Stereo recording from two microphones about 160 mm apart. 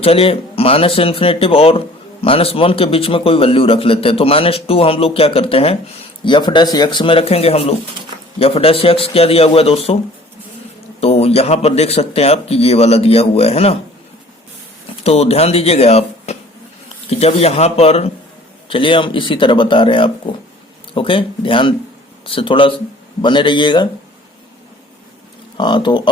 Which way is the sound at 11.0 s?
40° left (ahead or behind).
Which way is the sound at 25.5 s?
30° left (ahead or behind).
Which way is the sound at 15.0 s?
40° left (ahead or behind).